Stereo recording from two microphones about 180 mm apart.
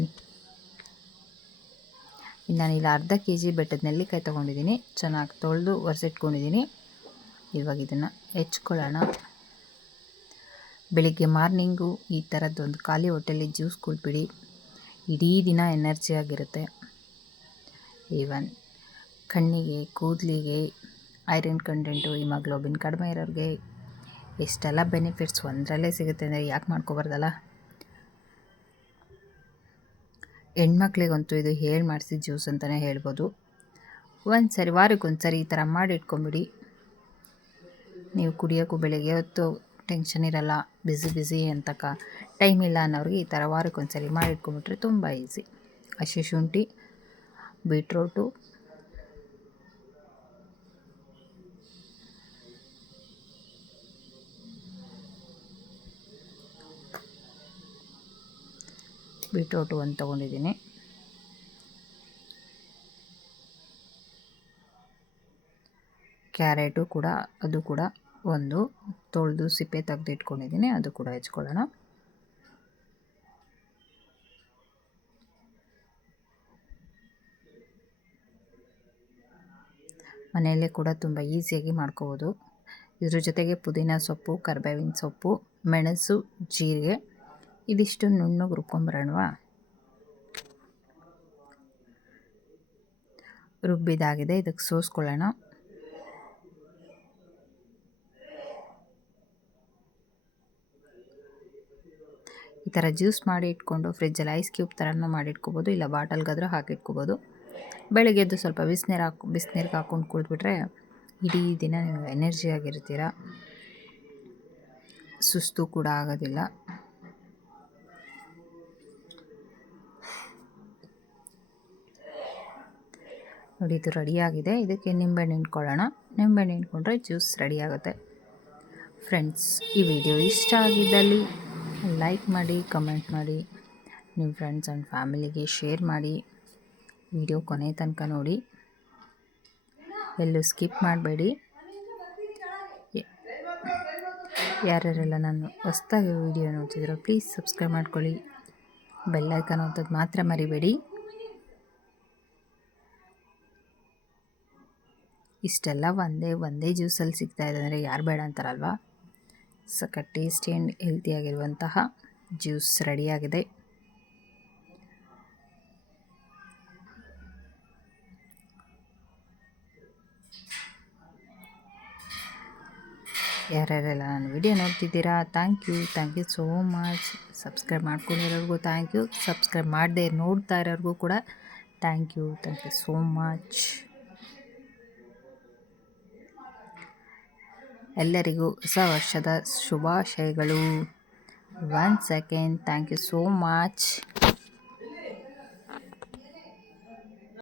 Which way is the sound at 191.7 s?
25° left (ahead or behind).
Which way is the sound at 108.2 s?
20° left (ahead or behind).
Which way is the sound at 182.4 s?
25° left (ahead or behind).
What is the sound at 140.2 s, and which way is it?
Speech, 20° left (ahead or behind).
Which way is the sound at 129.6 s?
25° left (ahead or behind).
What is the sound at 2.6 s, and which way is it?
Speech, 25° left (ahead or behind).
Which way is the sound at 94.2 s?
15° left (ahead or behind).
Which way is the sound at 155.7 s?
20° left (ahead or behind).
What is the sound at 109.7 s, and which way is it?
Speech, 20° left (ahead or behind).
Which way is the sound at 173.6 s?
20° left (ahead or behind).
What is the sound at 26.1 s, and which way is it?
Speech, 20° left (ahead or behind).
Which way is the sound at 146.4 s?
20° left (ahead or behind).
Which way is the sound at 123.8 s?
20° left (ahead or behind).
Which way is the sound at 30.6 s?
20° left (ahead or behind).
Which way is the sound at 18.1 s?
20° left (ahead or behind).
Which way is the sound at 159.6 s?
5° left (ahead or behind).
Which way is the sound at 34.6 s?
20° left (ahead or behind).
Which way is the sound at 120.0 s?
15° left (ahead or behind).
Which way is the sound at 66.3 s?
25° left (ahead or behind).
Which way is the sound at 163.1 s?
20° left (ahead or behind).